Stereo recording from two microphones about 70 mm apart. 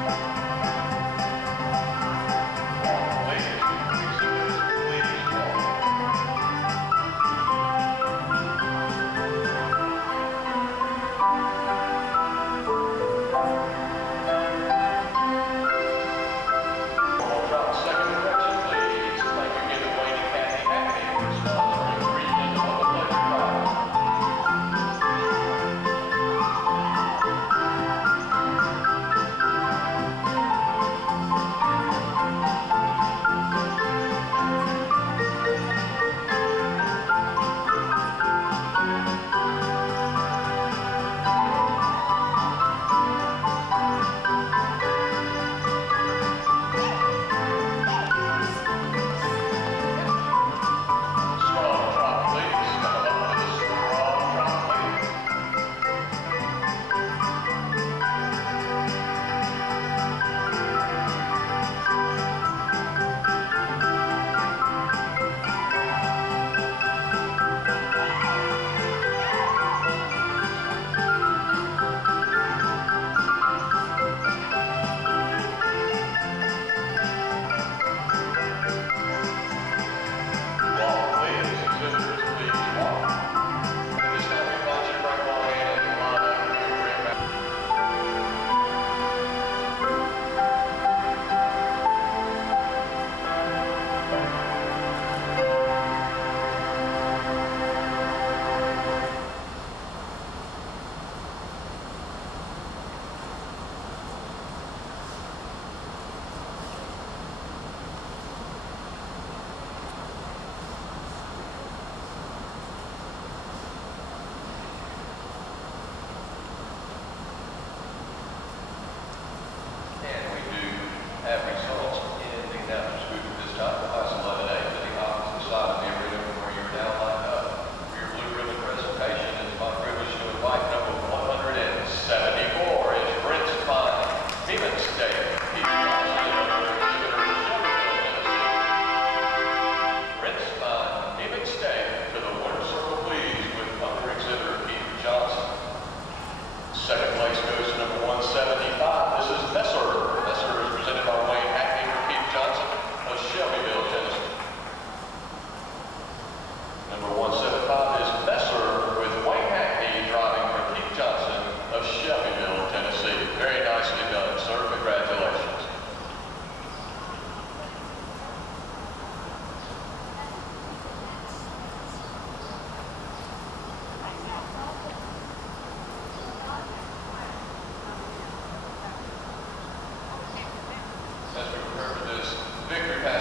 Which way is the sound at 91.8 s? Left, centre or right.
Centre.